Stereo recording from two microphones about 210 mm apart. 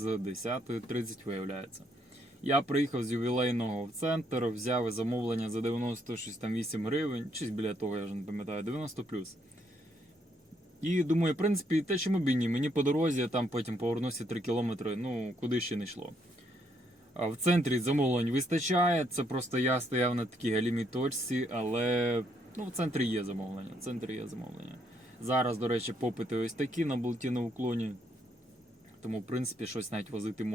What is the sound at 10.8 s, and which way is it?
Speech, 35° right (ahead or behind).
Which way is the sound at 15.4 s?
35° right (ahead or behind).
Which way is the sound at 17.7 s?
35° right (ahead or behind).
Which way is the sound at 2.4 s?
35° right (ahead or behind).